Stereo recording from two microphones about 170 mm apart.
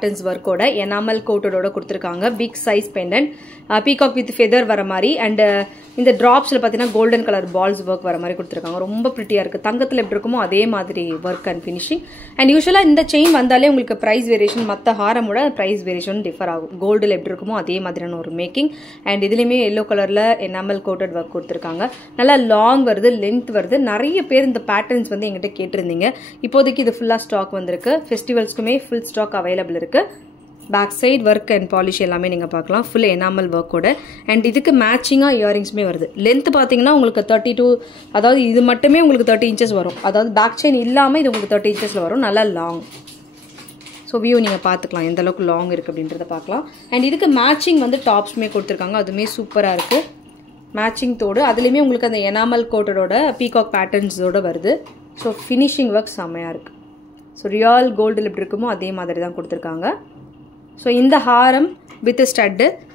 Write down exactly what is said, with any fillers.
Patterns ஒர்க்கோட enamel கோட்டடோட கொடுத்துருக்காங்க. Big size pendant, peacock with feather வர மாதிரி. அண்ட் இந்த ட்ராப்ஸில் பார்த்தீங்கன்னா கோல்டன் கலர் பால்ஸ் ஒர்க் வர மாதிரி கொடுத்துருக்காங்க. ரொம்ப ப்ரிட்டியாக இருக்குது. தங்கத்தில் எப்படி இருக்குமோ அதே மாதிரி ஒர்க் அண்ட் ஃபினிஷிங். அண்ட் யூஸ்வலாக இந்த செயின் வந்தாலே உங்களுக்கு ப்ரைஸ் வேரியேஷன் மற்ற ஹாரமோட ப்ரைஸ் வேரியேஷன் டிஃபர் ஆகும். கோல்டில் எப்படி இருக்குமோ அதே மாதிரியான ஒரு மேக்கிங். அண்ட் இதுலேயுமே எல்லோ கலரில் எனாமல் கோட்டட் ஒர்க் கொடுத்துருக்காங்க. நல்லா லாங் வருது, லென்த் வருது. நிறைய பேர் இந்த பேட்டர்ன்ஸ் வந்து எங்கிட்ட கேட்டிருந்தீங்க. இப்போதைக்கு இது ஃபுல்லாக ஸ்டாக் வந்திருக்கு. ஃபெஸ்டிவல்ஸ்க்குமே ஃபுல் ஸ்டாக் அவைலபிள் இருக்குது. Back side work and polish எல்லாமே நீங்கள் பார்க்கலாம். Full enamel ஒர்க்கோட. அண்ட் இதுக்கு மேட்சிங்காக இயரிங்ஸுமே வருது. லென்த் பார்த்தீங்கன்னா உங்களுக்கு தேர்ட்டி டூ, அதாவது இது மட்டுமே உங்களுக்கு தேர்ட்டி இன்ச்சஸ் வரும். அதாவது பேக் செயின் இல்லாமல் இது உங்களுக்கு தேர்ட்டி இன்ச்சஸில் வரும். நல்லா லாங். ஸோ வியூ நீங்கள் பார்த்துக்கலாம் எந்த அளவுக்கு லாங் இருக்குது அப்படின்றத பார்க்கலாம். அண்ட் இதுக்கு மேட்சிங் வந்து டாப்ஸுமே கொடுத்துருக்காங்க. அதுவுமே சூப்பராக இருக்குது. மேட்சிங் தோடு அதுலேயுமே உங்களுக்கு அந்த எனாமல் கோட்டடோட பீகாக் பேட்டர்ன்ஸோடு வருது. ஸோ ஃபினிஷிங் ஒர்க் செம்மையாக இருக்குது. ஸோ ரியல் கோல்டில் எப்படி இருக்குமோ அதே மாதிரி தான் கொடுத்துருக்காங்க. ஸோ இந்த ஹாரம் வித் ஸ்டட்டு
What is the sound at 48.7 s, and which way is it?
Speech, 65° left (ahead or behind).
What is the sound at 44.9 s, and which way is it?
Speech, 80° left.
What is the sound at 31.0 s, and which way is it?
A woman's voice, 40° left (ahead or behind).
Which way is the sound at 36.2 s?
60° left (ahead or behind).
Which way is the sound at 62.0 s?
55° left (ahead or behind).